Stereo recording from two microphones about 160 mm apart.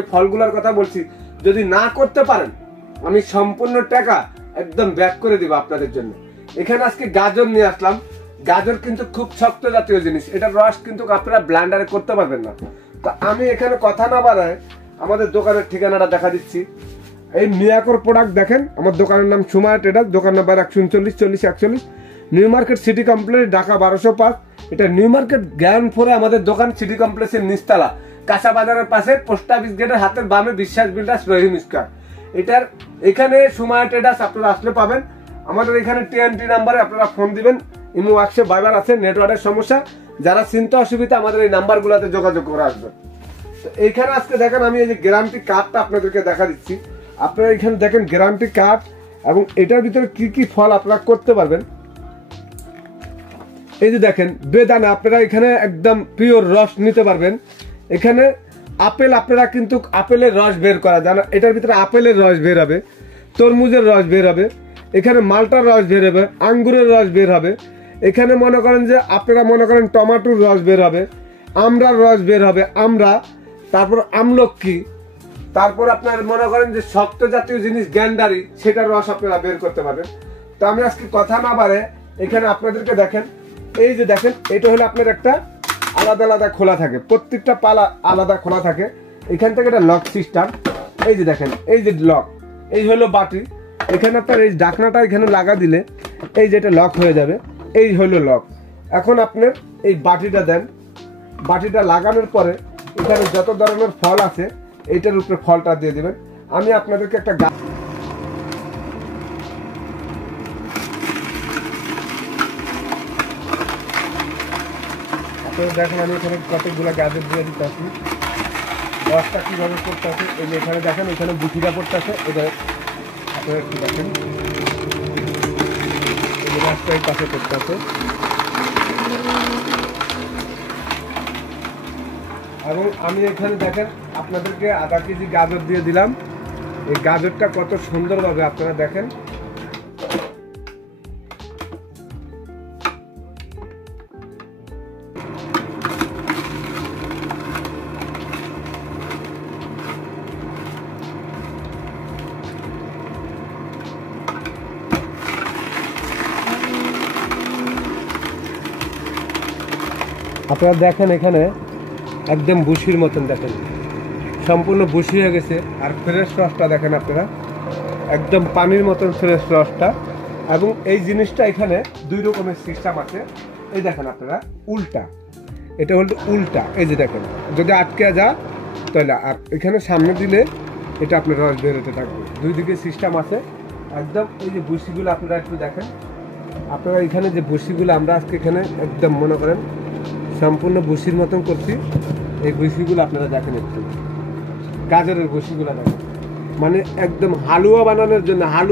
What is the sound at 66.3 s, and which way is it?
Speech, 80° left.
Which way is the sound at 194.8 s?
55° left (ahead or behind).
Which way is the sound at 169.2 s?
25° left (ahead or behind).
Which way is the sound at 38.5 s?
50° left (ahead or behind).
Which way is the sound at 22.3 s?
65° left (ahead or behind).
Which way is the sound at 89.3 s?
30° left (ahead or behind).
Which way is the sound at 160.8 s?
50° left (ahead or behind).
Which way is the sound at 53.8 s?
55° left (ahead or behind).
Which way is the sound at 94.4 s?
80° left.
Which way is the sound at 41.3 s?
25° left (ahead or behind).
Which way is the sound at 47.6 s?
40° left (ahead or behind).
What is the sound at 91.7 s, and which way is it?
Speech, 40° left (ahead or behind).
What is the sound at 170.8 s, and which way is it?
Speech, 55° left (ahead or behind).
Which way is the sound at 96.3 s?
65° left (ahead or behind).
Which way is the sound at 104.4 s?
50° left (ahead or behind).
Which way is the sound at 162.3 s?
55° left (ahead or behind).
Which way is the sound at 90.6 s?
5° left (ahead or behind).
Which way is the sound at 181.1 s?
70° left (ahead or behind).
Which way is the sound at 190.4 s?
65° left (ahead or behind).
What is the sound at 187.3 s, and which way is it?
Speech, 80° left.